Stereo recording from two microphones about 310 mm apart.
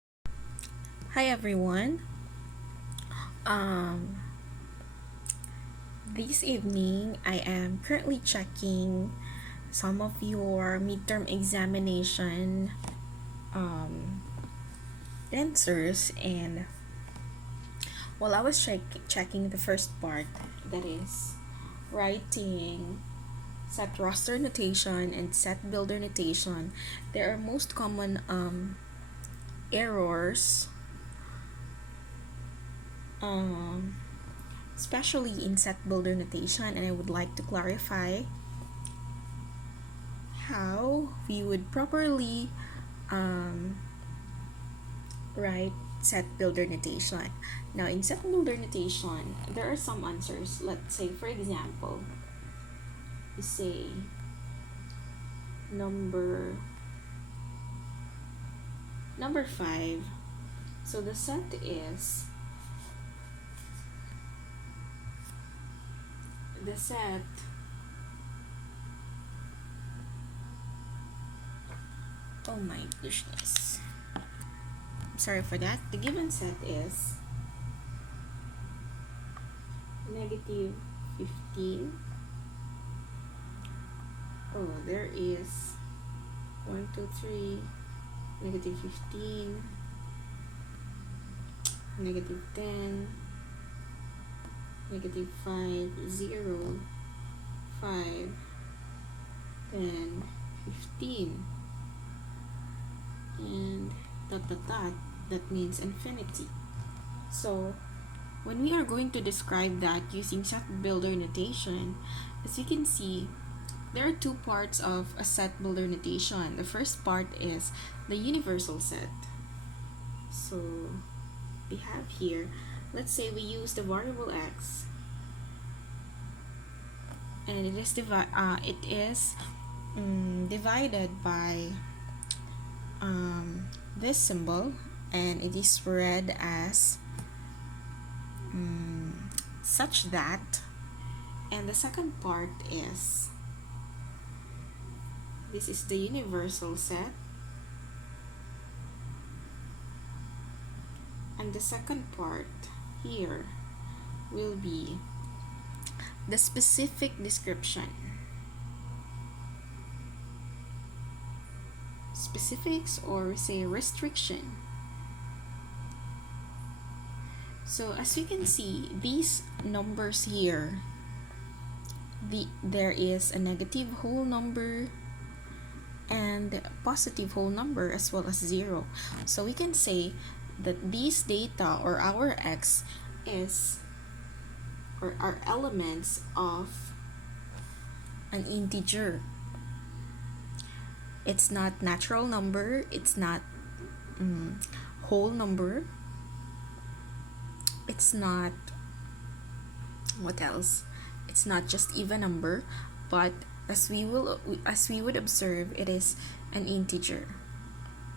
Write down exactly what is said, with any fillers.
Hi everyone. Um, this evening I am currently checking some of your midterm examination um, answers, and while I was check checking the first part, that is writing set roster notation and set builder notation, there are most common um, errors, um, especially in set builder notation, and I would like to clarify how we would properly um, write set builder notation. Now in set builder notation, there are some answers. Let's say, for example, we say number number five. So the set is the set oh my goodness sorry for that. The given set is negative fifteen. Oh, there is one, two, three, negative fifteen, negative ten, negative five, zero, five, ten, fifteen, and dot dot dot. That means infinity. So when we are going to describe that using set builder notation, as you can see, there are two parts of a set builder notation. The first part is the universal set. So we have here, let's say we use the variable x, and it is divi uh, it is um, divided by um, this symbol, and it is read as um, such that. And the second part is, this is the universal set, and the second part here will be the specific description. Specifics, or say restriction. So as we can see, these numbers here, the there is a negative whole number and positive whole number, as well as zero. So we can say that these data, or our x, is or are elements of an integer. It's not natural number, it's not um, whole number, it's not, what else? It's not just even number, but as we will as we would observe, it is an integer.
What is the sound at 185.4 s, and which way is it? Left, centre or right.
A woman's voice, centre.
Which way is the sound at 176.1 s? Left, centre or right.
Centre.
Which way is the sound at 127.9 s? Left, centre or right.
Left.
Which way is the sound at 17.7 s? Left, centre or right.
Centre.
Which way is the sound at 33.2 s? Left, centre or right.
Centre.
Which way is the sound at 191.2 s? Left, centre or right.
Centre.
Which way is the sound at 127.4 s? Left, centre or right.
Centre.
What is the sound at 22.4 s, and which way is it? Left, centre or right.
A woman's voice, left.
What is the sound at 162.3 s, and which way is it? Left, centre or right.
Speech, centre.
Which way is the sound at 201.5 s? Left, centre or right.
Centre.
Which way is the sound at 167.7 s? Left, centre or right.
Centre.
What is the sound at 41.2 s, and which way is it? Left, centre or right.
A woman's voice, centre.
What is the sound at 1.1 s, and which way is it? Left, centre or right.
A woman's voice, centre.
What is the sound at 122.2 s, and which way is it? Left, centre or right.
A woman's voice, left.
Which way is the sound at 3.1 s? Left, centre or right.
Centre.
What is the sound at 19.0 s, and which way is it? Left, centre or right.
A woman's voice, centre.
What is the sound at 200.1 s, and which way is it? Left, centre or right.
Speech, centre.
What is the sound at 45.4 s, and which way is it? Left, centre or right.
Speech, centre.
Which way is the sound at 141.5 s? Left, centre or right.
Centre.